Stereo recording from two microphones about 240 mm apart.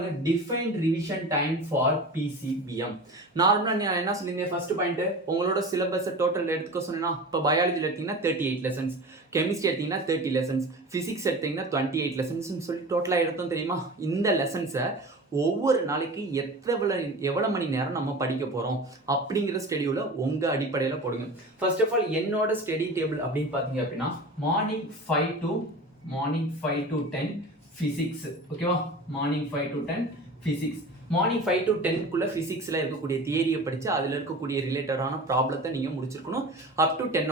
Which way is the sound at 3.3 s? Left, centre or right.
Centre.